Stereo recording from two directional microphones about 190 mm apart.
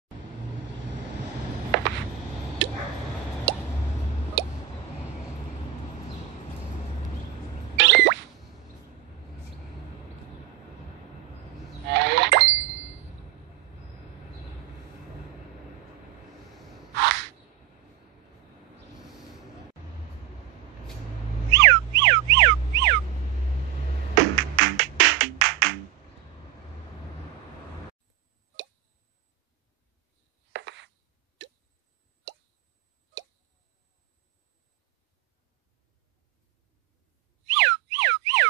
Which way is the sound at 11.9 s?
70° right (ahead or behind).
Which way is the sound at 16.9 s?
70° right (ahead or behind).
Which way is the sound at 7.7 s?
70° right (ahead or behind).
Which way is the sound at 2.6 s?
75° right (ahead or behind).